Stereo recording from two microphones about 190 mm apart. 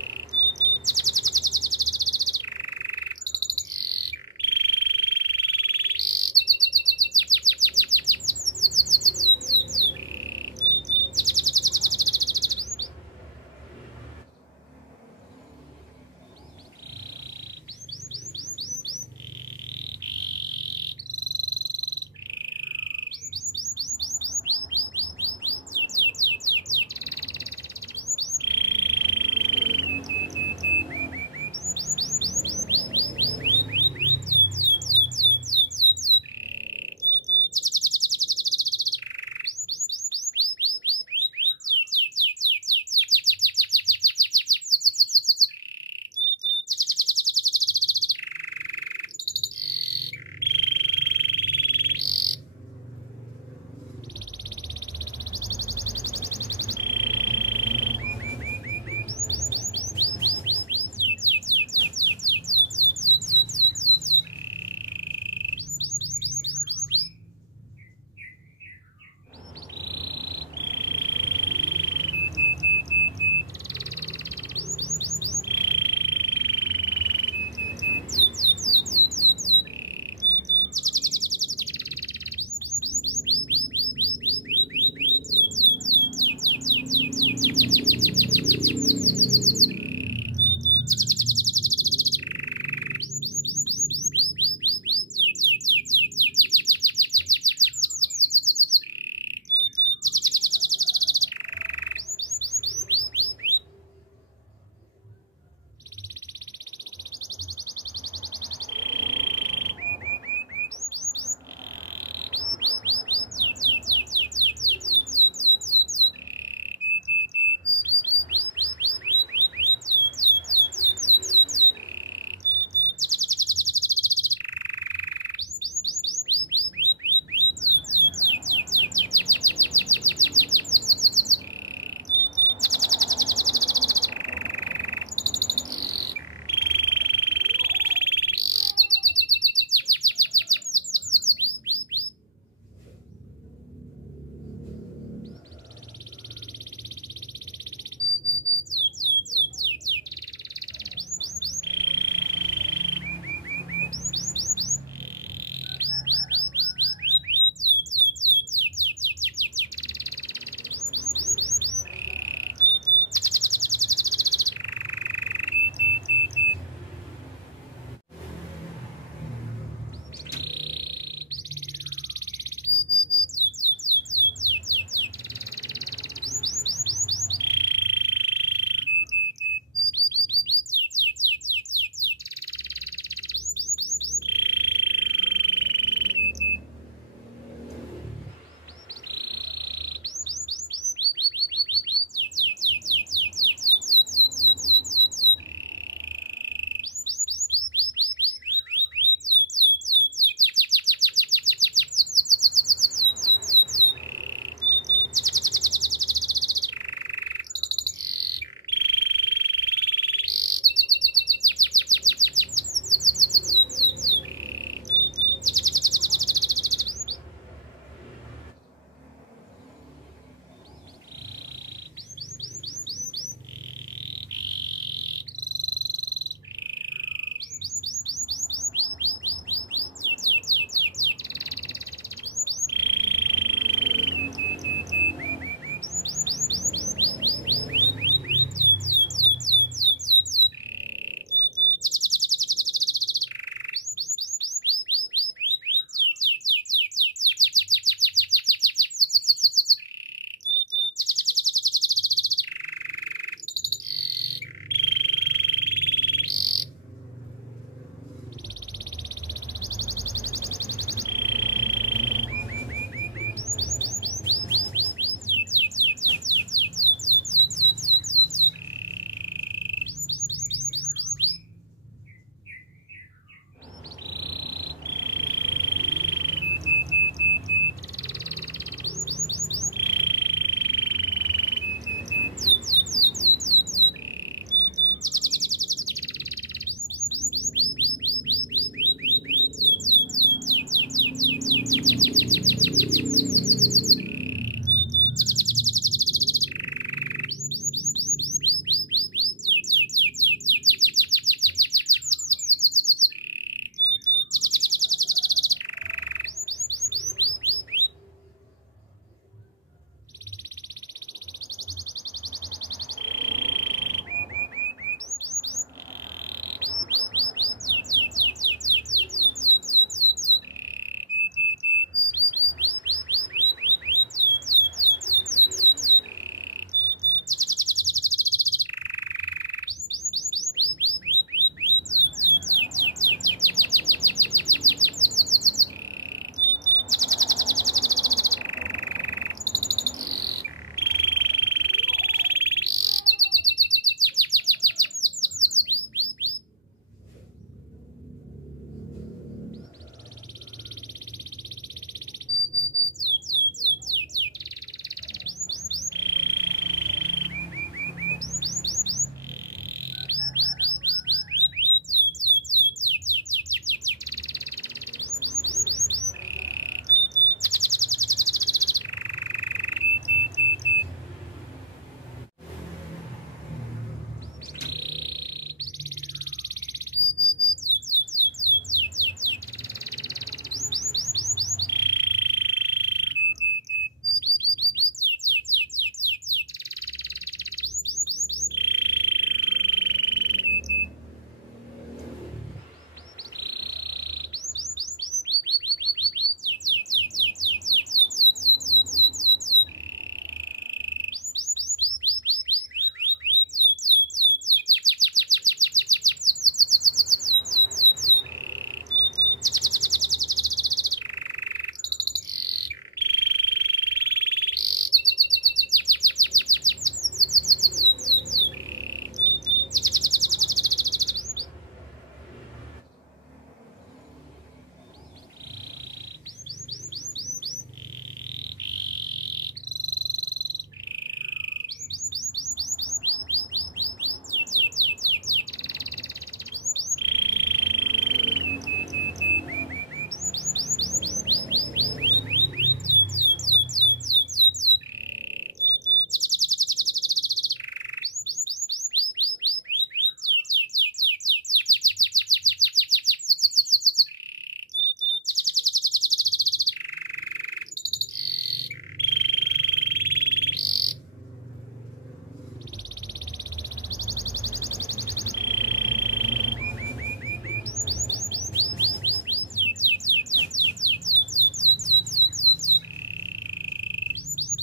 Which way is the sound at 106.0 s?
15° right (ahead or behind).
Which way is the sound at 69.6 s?
20° right (ahead or behind).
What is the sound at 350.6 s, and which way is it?
Bird, 20° right (ahead or behind).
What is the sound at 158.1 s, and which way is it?
Bird, 15° right (ahead or behind).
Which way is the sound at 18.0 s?
20° right (ahead or behind).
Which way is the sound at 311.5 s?
20° right (ahead or behind).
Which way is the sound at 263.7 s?
15° right (ahead or behind).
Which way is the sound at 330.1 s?
15° right (ahead or behind).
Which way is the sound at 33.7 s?
15° right (ahead or behind).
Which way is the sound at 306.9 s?
15° right (ahead or behind).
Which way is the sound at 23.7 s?
20° right (ahead or behind).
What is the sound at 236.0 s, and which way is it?
Chirp, 15° right (ahead or behind).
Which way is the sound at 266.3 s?
15° right (ahead or behind).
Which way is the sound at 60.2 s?
15° right (ahead or behind).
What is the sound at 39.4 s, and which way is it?
Bird, 15° right (ahead or behind).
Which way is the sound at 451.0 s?
20° right (ahead or behind).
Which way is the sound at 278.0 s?
15° right (ahead or behind).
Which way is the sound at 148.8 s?
20° right (ahead or behind).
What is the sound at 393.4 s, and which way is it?
Bird, 15° right (ahead or behind).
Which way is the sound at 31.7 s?
15° right (ahead or behind).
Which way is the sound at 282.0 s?
15° right (ahead or behind).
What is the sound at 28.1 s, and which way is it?
Bird, 15° right (ahead or behind).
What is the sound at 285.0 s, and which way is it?
Bird, 15° right (ahead or behind).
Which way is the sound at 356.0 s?
15° right (ahead or behind).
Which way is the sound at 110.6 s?
15° right (ahead or behind).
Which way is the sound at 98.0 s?
15° right (ahead or behind).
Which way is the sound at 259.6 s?
15° right (ahead or behind).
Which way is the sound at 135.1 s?
15° right (ahead or behind).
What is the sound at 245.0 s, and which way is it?
Music, 15° right (ahead or behind).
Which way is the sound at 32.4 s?
15° right (ahead or behind).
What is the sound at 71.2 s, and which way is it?
Music, 15° right (ahead or behind).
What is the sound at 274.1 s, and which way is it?
Frog, 20° right (ahead or behind).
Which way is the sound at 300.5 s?
15° right (ahead or behind).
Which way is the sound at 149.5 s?
20° right (ahead or behind).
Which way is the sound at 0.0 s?
20° right (ahead or behind).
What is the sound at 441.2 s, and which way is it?
Chirp, 15° right (ahead or behind).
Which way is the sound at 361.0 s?
15° right (ahead or behind).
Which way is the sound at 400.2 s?
15° right (ahead or behind).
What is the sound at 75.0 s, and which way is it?
Bird, 15° right (ahead or behind).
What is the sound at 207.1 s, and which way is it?
Bird, 20° right (ahead or behind).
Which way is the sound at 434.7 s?
15° right (ahead or behind).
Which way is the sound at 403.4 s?
15° right (ahead or behind).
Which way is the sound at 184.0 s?
15° right (ahead or behind).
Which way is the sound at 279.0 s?
15° right (ahead or behind).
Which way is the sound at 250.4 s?
20° right (ahead or behind).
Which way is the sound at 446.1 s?
15° right (ahead or behind).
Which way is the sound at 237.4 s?
15° right (ahead or behind).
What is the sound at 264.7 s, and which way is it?
Bird, 15° right (ahead or behind).